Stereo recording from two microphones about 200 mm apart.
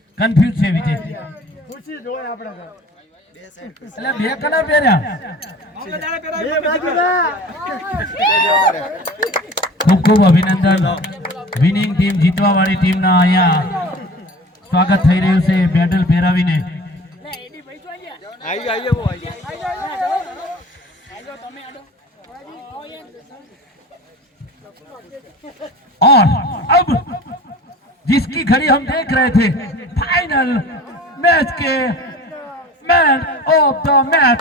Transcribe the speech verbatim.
confuse છે વિજય ખુશી જોય આપણે એટલે બે કલર પહેર્યા બે બાજુના ખૂબ ખૂબ અભિનંદન વિનિંગ ટીમ જીતવા વાળી ટીમના અહીંયા સ્વાગત થઈ રહ્યું છે મેડલ પહેરાવીને આઈ આઈ વો આઈ આજો તમે આડો और अब जिसकी घड़ी हम देख रहे थे फाइनल मैच के मैन ऑफ द मैच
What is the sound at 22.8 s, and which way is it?
A man's voice, 25° left (ahead or behind).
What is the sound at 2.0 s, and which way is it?
A man's voice, 50° left (ahead or behind).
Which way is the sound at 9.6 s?
25° left (ahead or behind).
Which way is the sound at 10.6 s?
60° left (ahead or behind).